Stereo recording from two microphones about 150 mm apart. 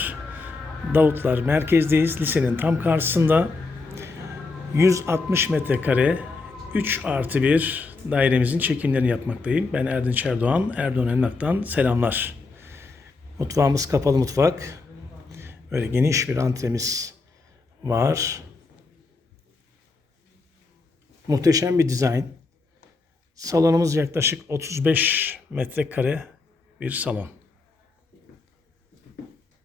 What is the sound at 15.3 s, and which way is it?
A man's voice, 15° right (ahead or behind).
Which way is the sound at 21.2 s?
25° right (ahead or behind).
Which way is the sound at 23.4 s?
20° right (ahead or behind).